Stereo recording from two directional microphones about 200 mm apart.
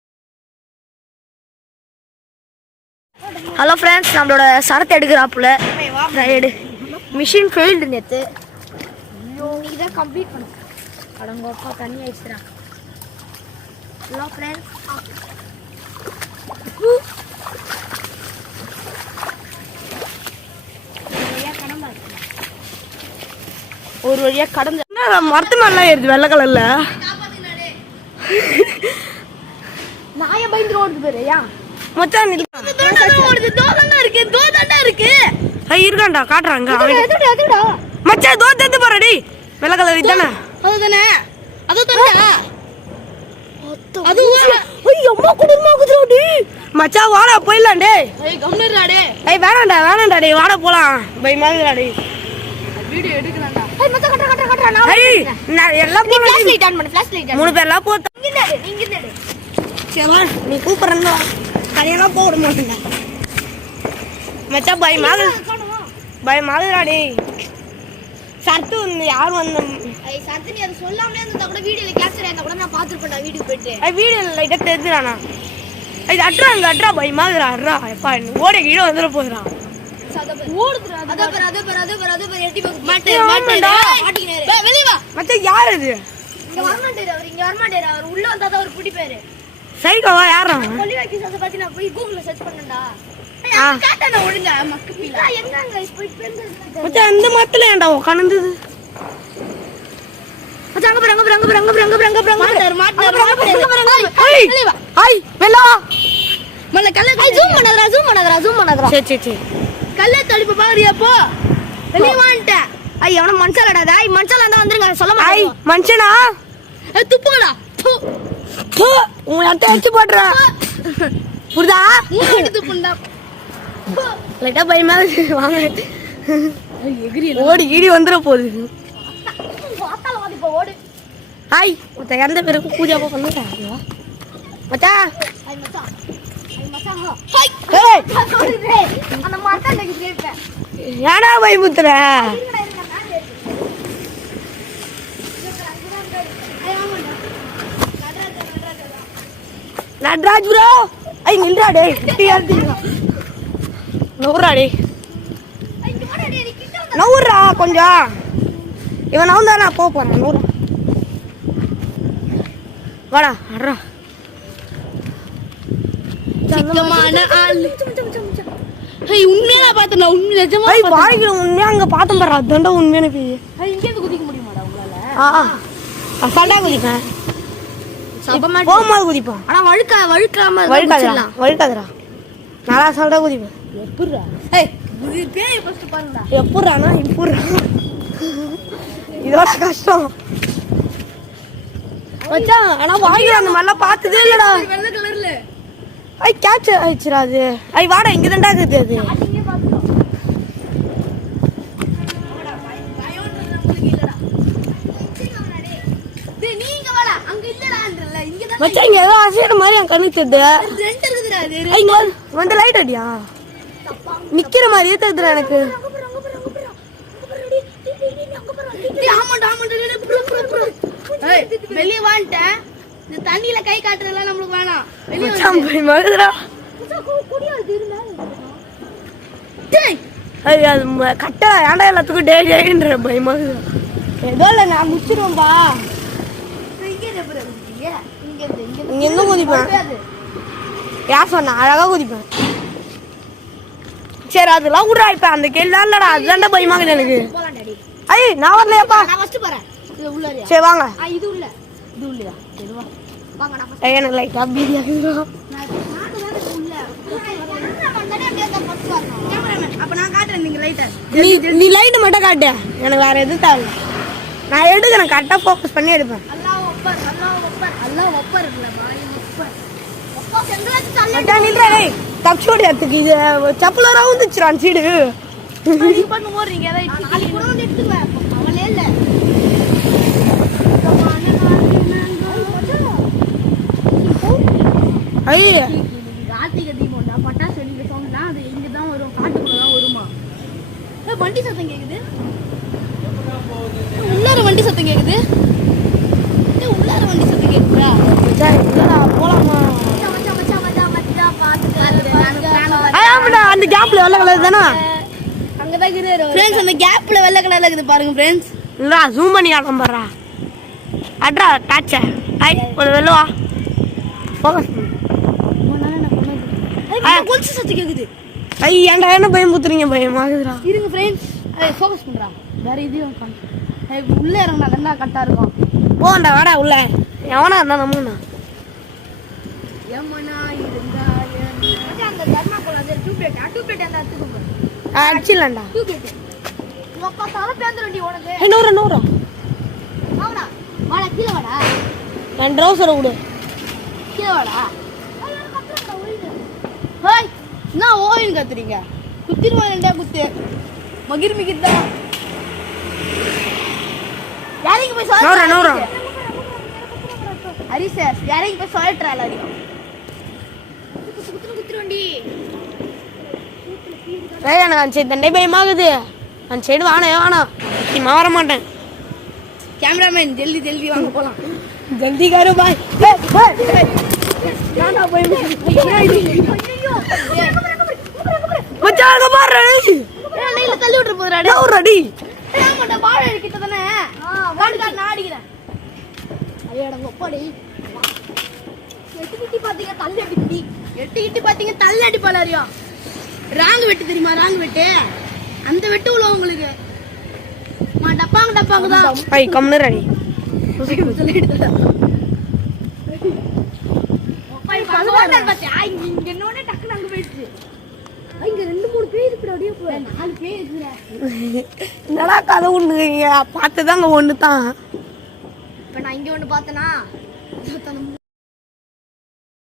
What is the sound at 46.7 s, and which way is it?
Speech, centre (ahead or behind).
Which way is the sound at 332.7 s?
55° right (ahead or behind).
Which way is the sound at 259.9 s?
45° right (ahead or behind).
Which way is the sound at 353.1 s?
40° right (ahead or behind).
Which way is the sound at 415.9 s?
50° right (ahead or behind).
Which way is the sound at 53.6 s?
50° right (ahead or behind).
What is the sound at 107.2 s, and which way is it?
Speech, 20° left (ahead or behind).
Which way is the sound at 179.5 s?
60° left (ahead or behind).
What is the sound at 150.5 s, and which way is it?
Speech, 25° right (ahead or behind).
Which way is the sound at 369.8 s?
50° right (ahead or behind).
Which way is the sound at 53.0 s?
55° right (ahead or behind).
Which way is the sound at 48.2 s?
55° right (ahead or behind).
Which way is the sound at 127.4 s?
20° right (ahead or behind).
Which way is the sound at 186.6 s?
25° right (ahead or behind).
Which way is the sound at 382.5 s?
35° right (ahead or behind).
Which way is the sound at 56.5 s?
35° right (ahead or behind).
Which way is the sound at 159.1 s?
15° right (ahead or behind).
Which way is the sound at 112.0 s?
45° left (ahead or behind).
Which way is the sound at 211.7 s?
30° right (ahead or behind).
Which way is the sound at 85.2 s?
20° right (ahead or behind).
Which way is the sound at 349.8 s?
30° right (ahead or behind).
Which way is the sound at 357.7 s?
40° right (ahead or behind).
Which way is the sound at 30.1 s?
25° right (ahead or behind).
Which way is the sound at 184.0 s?
40° right (ahead or behind).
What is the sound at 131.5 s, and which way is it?
A woman's voice, 15° right (ahead or behind).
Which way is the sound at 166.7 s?
25° left (ahead or behind).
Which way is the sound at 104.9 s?
15° right (ahead or behind).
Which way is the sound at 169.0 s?
25° left (ahead or behind).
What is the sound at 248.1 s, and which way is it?
A woman's voice, 10° right (ahead or behind).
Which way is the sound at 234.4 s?
30° right (ahead or behind).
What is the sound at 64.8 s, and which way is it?
A man's voice, 15° right (ahead or behind).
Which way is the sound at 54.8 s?
10° right (ahead or behind).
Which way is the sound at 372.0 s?
30° right (ahead or behind).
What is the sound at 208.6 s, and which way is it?
Speech, 25° right (ahead or behind).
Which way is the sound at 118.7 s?
30° right (ahead or behind).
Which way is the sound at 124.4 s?
20° right (ahead or behind).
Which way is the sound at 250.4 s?
10° right (ahead or behind).